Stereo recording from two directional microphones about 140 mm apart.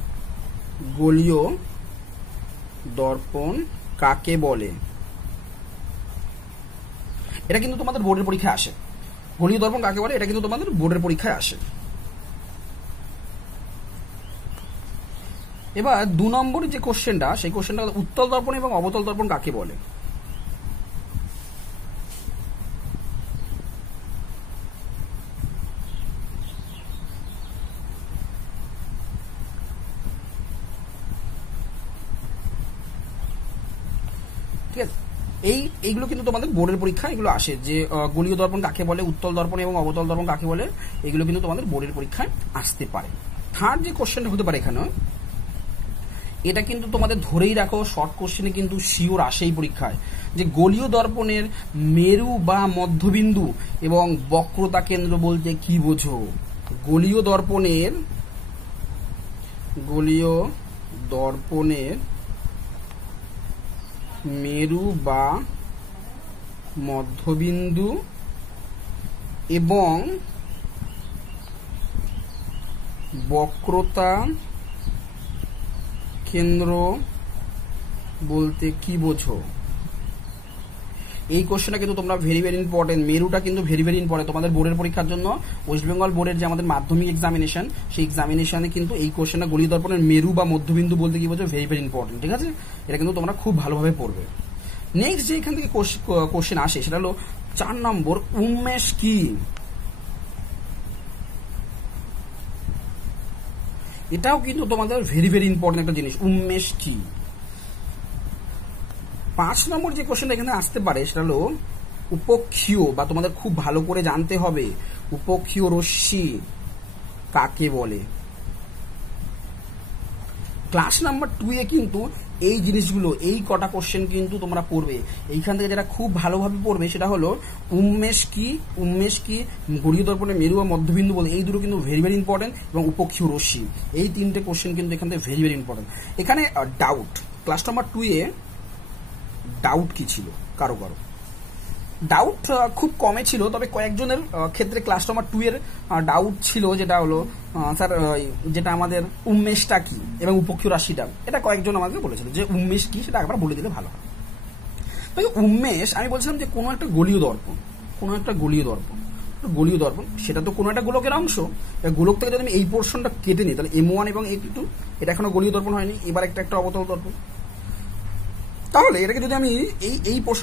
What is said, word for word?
গোলীয় দর্পণ কাকে বলে? এটা কিন্তু তোমাদের বোর্ডের পরীক্ষায় আসে। গোলীয় দর্পণ কাকে বলে এটা কিন্তু তোমাদের বোর্ডের পরীক্ষায় আসে। এবার দু নম্বর যে কোশ্চেনটা, সেই কোশ্চেনটা উত্তল দর্পণ এবং অবতল দর্পণ কাকে বলে? ঠিক আছে, এই এইগুলো কিন্তু তোমাদের বোর্ডের পরীক্ষা এগুলো আসে, যে গোলীয় দর্পণ কাকে বলে, উত্তল দর্পণ এবং অবতল দর্পণ কাকে বলে, এগুলো কিন্তু তোমাদের বোর্ডের পরীক্ষায় আসতে পারে। থার্ড যে কোশ্চেনটা হতে পারে এখানে, এটা কিন্তু তোমাদের ধরেই রাখো শর্ট কোশ্চেনে কিন্তু শিওর আসেই পরীক্ষায়, যে গোলীয় দর্পণের মেরু বা মধ্যবিন্দু এবং বক্রতা কেন্দ্র বলতে কি বোঝো? গোলীয় দর্পণের গোলীয় দর্পণের মেরু বা মধ্যবিন্দু এবং বক্রতা কেন্দ্র বলতে কি বোঝো? এই কোশ্চেনটা কিন্তু তোমরা ভেরি ভেরি ইম্পর্টেন্ট। মেরুটা কিন্তু ভেরি ভেরি ইম্পর্টেন্ট তোমাদের বোর্ডের পরীক্ষার জন্য। ওয়েস্ট বেঙ্গল বোর্ডের যে আমাদের মাধ্যমিক এক্সামিনেশন, সেই এক্সামিনেশনে কিন্তু এই কোশ্চেনটা গোলীয় দর্পণের মেরু বা মধ্যবিন্দু বলতে কি বোঝো ভেরি ভেরি ইম্পর্টেন্ট। ঠিক আছে, এটা কিন্তু তোমরা খুব ভালোভাবে পড়বে। নেক্সট যে এখান থেকে কোশ্চেন আসে সেটা হলো চার নম্বর, উন্মেষ কি? এটাও কিন্তু তোমাদের ভেরি ভেরি ইম্পর্টেন্ট একটা জিনিস, উন্মেষ কি? পাঁচ নম্বর যে কোশ্চেনটা এখানে আসতে পারে সেটা হলো উপক্ষীয়, বা তোমাদের খুব ভালো করে জানতে হবে উপক্ষীয় রশ্মি কাকে বলে। ক্লাস নাম্বার টু এ কিন্তু এই জিনিসগুলো, এই কটা কোশ্চেন কিন্তু তোমরা পড়বে। এইখান থেকে যেটা খুব ভালোভাবে পড়বে সেটা হলো উন্মেষ কি, উন্মেষ কি, গোলীয় দর্পণের মেরু বা মধ্যবিন্দু বলে, এই দুটো কিন্তু ভেরি ভেরি ইম্পর্টেন্ট, এবং উপক্ষীয় রশ্মি, এই তিনটে কোশ্চেন কিন্তু এখান থেকে ভেরি ভেরি ইম্পর্টেন্ট। এখানে ডাউট, ক্লাস নাম্বার টু এ ডাউট কি ছিল কারো কারো? ডাউট খুব কমে ছিল, তবে কয়েকজনের ক্ষেত্রে ক্লাস নাম্বার টু এর ডাউট ছিল, যেটা হলো স্যার যেটা আমাদের উন্মেষটা কি এবং উপক্ষীয় রাশিটা, এটা কয়েকজন আমাকে বলেছিল যে উন্মেষ কি সেটা একবার বলে দিলে ভালো হয়। তবে উন্মেষ আমি বলছিলাম যে কোনো একটা গোলীয় দর্পণ, কোনো একটা গোলীয় দর্পণ গোলীয় দর্পণ সেটা তো কোনো একটা গোলকের অংশ। গোলক থেকে যদি আমি এই পোর্শনটা কেটে নিই তাহলে এম ওয়ান এবং এম টু, এটা এখনো গোলীয় দর্পণ হয়নি, এবার একটা একটা অবতল দর্পণ। তাহলে এটাকে যদি আমি এই এই পোর্শন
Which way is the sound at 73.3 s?
15° left (ahead or behind).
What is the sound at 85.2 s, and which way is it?
A man's voice, 10° left (ahead or behind).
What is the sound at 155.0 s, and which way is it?
Speech, 20° left (ahead or behind).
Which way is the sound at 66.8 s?
10° left (ahead or behind).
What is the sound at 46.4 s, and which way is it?
Speech, 15° left (ahead or behind).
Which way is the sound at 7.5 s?
10° left (ahead or behind).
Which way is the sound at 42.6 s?
10° left (ahead or behind).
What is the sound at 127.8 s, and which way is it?
A woman's voice, 15° left (ahead or behind).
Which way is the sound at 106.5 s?
15° left (ahead or behind).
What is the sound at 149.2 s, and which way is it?
Speech, 10° left (ahead or behind).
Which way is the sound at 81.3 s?
10° left (ahead or behind).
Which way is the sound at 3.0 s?
10° left (ahead or behind).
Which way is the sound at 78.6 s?
15° left (ahead or behind).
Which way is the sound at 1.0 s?
15° left (ahead or behind).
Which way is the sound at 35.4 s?
15° left (ahead or behind).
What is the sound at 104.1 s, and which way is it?
A man's voice, 15° left (ahead or behind).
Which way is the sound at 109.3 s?
15° left (ahead or behind).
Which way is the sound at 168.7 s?
20° left (ahead or behind).